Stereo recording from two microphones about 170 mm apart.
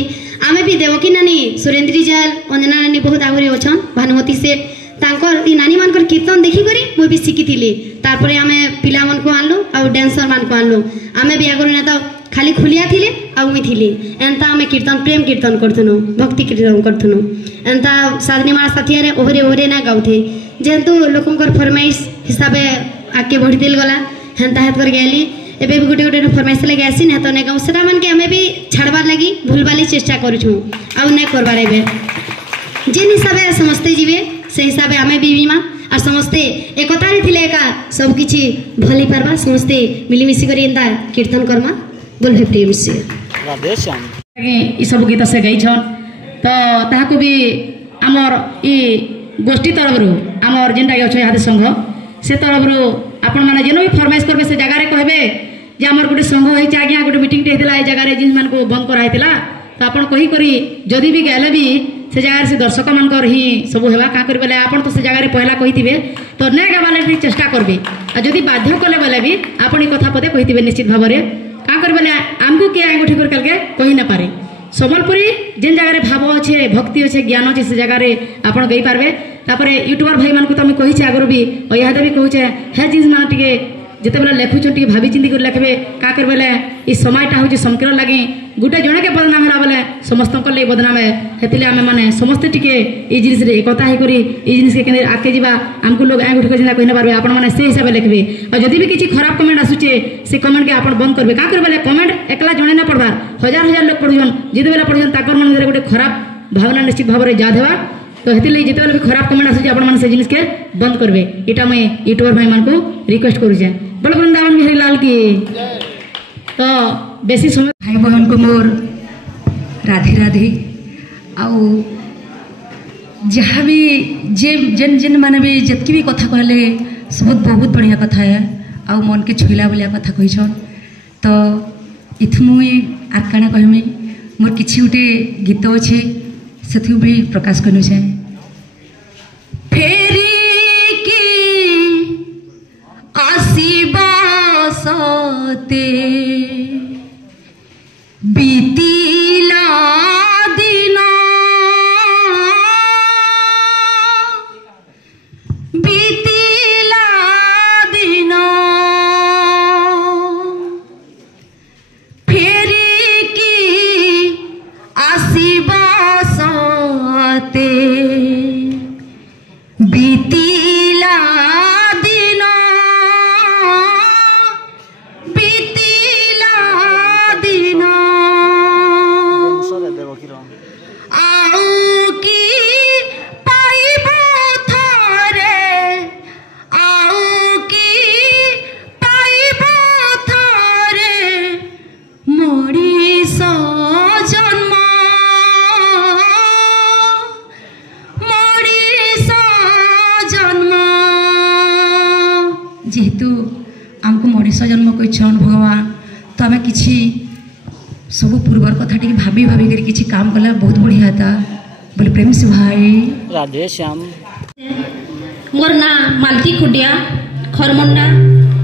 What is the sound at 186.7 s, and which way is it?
Music, 80° right.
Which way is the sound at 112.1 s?
60° right (ahead or behind).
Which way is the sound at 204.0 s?
70° right (ahead or behind).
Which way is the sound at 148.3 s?
70° right (ahead or behind).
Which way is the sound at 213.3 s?
40° right (ahead or behind).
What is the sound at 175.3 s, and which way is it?
Music, 75° right (ahead or behind).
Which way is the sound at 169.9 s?
80° right.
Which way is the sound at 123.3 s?
65° right (ahead or behind).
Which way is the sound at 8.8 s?
55° right (ahead or behind).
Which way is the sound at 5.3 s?
55° right (ahead or behind).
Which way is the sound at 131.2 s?
65° right (ahead or behind).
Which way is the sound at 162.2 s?
75° right (ahead or behind).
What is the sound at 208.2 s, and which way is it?
Speech, 70° right (ahead or behind).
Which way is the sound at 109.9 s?
70° right (ahead or behind).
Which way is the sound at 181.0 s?
80° right.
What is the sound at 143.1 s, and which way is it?
Music, 65° right (ahead or behind).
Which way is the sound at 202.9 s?
75° right (ahead or behind).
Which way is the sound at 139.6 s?
65° right (ahead or behind).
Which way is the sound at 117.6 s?
60° right (ahead or behind).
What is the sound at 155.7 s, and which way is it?
Music, 75° right (ahead or behind).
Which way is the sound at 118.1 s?
60° right (ahead or behind).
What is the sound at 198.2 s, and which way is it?
Singing, 75° right (ahead or behind).